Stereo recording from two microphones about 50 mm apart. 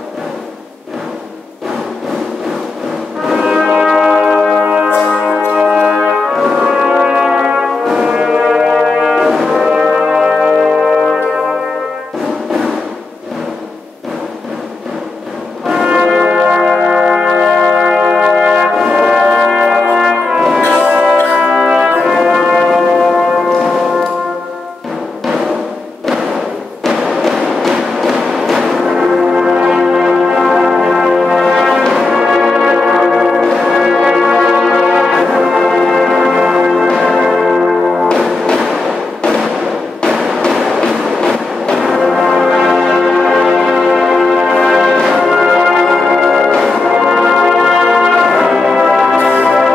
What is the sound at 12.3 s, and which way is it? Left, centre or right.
Music, centre.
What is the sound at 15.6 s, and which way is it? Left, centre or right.
Brass instrument, centre.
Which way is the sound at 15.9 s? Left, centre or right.
Centre.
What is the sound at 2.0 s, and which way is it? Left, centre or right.
Music, centre.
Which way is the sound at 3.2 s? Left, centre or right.
Centre.